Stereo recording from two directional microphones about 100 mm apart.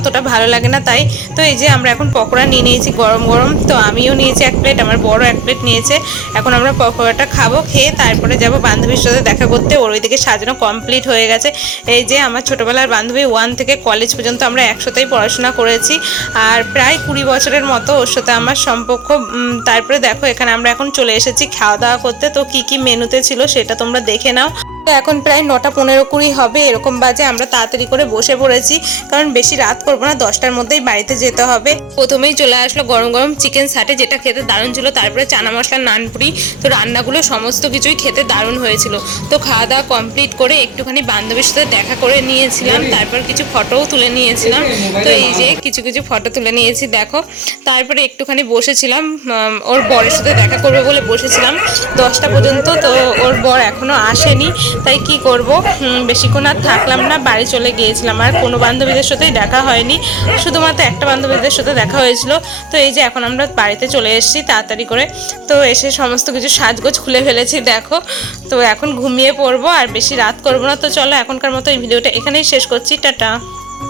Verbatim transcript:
অতটা ভালো লাগে না তাই। তো এই যে আমরা এখন পকোড়া নিয়ে নিয়েছি গরম গরম, তো আমিও নিয়েছি এক প্লেট, আমার বড় এক প্লেট নিয়েছে। এখন আমরা পকোড়াটা খাবো, খেয়ে তারপরে যাব বান্ধবীর সাথে দেখা করতে। ওর ওইদিকে সাজানো কমপ্লিট হয়ে গেছে। এই যে আমার ছোটোবেলার বান্ধবী, ওয়ান থেকে কলেজ পর্যন্ত আমরা একসাথেই পড়াশোনা করেছি, আর প্রায় কুড়ি বছরের মতো ওর সাথে আমার সম্পর্ক। তারপরে দেখো এখানে আমরা এখন চলে এসেছি খাওয়া দাওয়া করতে। তো কি কি মেনুতে ছিল সেটা তোমরা দেখে নাও। এখন প্রায় নটা পনেরো কুড়ি হবে এরকম বাজে। আমরা তাড়াতাড়ি করে বসে পড়েছি, কারণ বেশি রাত করবো না, দশটার মধ্যেই বাড়িতে যেতে হবে। প্রথমেই চলে আসলো গরম গরম চিকেন সাটে, যেটা খেতে দারুণ ছিল। তারপরে চানা মশলা, নানপুরি, তো রান্নাগুলো সমস্ত কিছুই খেতে দারুণ হয়েছিল। তো খাওয়া দাওয়া কমপ্লিট করে একটুখানি বান্ধবীর সাথে দেখা করে নিয়েছিলাম, তারপর কিছু ফটোও তুলে নিয়েছিলাম। তো এই যে কিছু কিছু ফটো তুলে নিয়েছি দেখো। তারপরে একটুখানি বসেছিলাম, ওর বরের সাথে দেখা করবে বলে বসেছিলাম দশটা পর্যন্ত। তো ওর বর এখনও আসেনি, তাই কি করব, বেশিক্ষণ আর থাকলাম না, বাড়ি চলে গিয়েছিলাম। আর কোনো বান্ধবীদের সাথেই দেখা হয়নি, শুধুমাত্র একটা বান্ধবীদের সাথে দেখা হয়েছিল। তো এই যে এখন আমরা বাড়িতে চলে এসেছি তাড়াতাড়ি করে। তো এসে সমস্ত কিছু সাজগোজ খুলে ফেলেছি দেখো। তো এখন ঘুমিয়ে পড়বো, আর বেশি রাত করবো না। তো চলো এখনকার মতো এই ভিডিওটা এখানেই শেষ করছি, টাটা।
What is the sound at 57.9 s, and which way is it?
A woman's voice, 10° right (ahead or behind).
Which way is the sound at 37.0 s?
30° right (ahead or behind).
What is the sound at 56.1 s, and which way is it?
A woman's voice, 15° right (ahead or behind).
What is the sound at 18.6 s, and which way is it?
A woman's voice, 40° right (ahead or behind).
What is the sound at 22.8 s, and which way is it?
A woman's voice, 20° left (ahead or behind).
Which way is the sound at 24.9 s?
40° right (ahead or behind).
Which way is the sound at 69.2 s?
15° right (ahead or behind).